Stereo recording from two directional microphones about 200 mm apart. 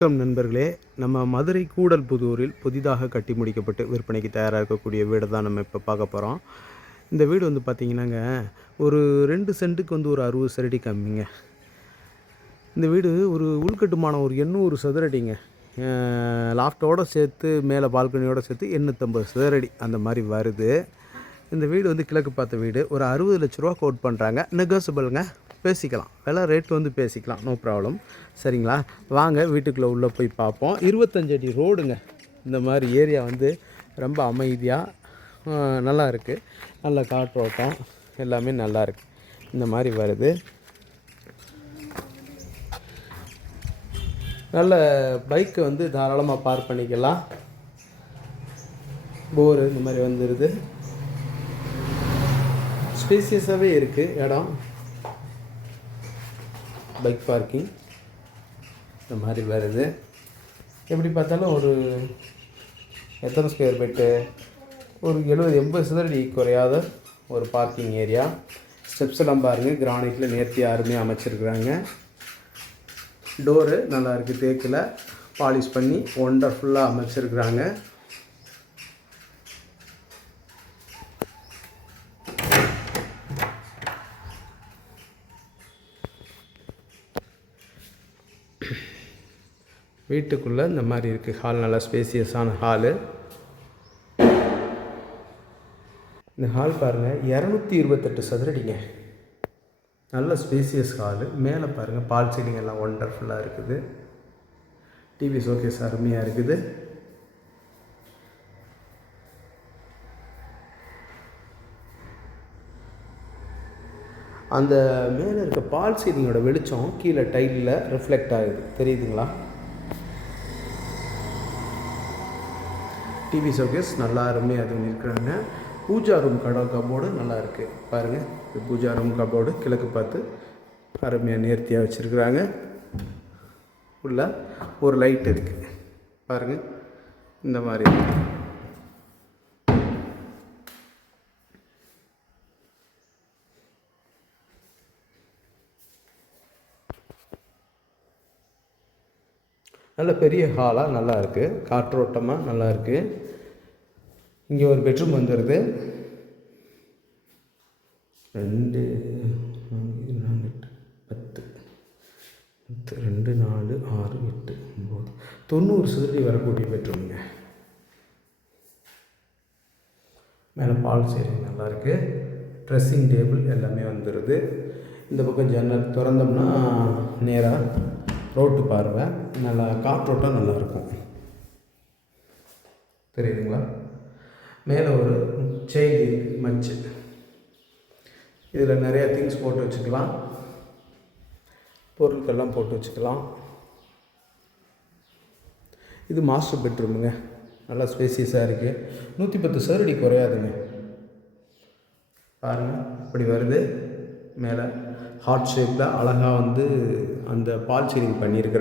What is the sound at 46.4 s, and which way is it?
Speech, 15° left (ahead or behind).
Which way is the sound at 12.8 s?
15° left (ahead or behind).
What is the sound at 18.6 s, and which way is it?
Speech, 20° left (ahead or behind).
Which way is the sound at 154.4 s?
5° left (ahead or behind).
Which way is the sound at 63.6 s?
15° left (ahead or behind).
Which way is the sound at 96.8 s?
10° left (ahead or behind).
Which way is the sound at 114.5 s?
5° left (ahead or behind).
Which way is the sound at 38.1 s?
15° left (ahead or behind).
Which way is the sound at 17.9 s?
10° left (ahead or behind).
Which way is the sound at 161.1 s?
25° right (ahead or behind).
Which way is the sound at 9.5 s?
Centre (ahead or behind).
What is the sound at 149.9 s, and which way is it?
A man's voice, 5° left (ahead or behind).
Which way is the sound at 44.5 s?
15° left (ahead or behind).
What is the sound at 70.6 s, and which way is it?
Speech, 10° left (ahead or behind).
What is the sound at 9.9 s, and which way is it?
Speech, 15° left (ahead or behind).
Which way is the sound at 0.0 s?
Centre (ahead or behind).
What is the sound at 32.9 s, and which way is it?
Speech, 10° left (ahead or behind).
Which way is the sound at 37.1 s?
35° left (ahead or behind).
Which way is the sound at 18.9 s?
5° left (ahead or behind).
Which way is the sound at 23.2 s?
5° left (ahead or behind).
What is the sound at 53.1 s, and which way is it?
Speech, 15° left (ahead or behind).